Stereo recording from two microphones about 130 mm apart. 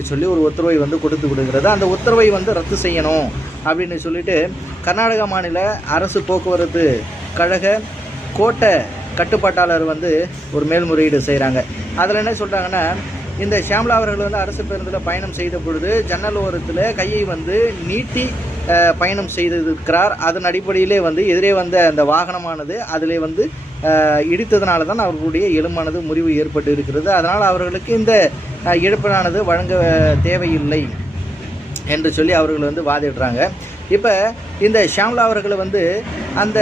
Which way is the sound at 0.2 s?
20° left (ahead or behind).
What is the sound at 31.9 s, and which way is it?
Speech, 20° left (ahead or behind).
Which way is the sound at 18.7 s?
15° left (ahead or behind).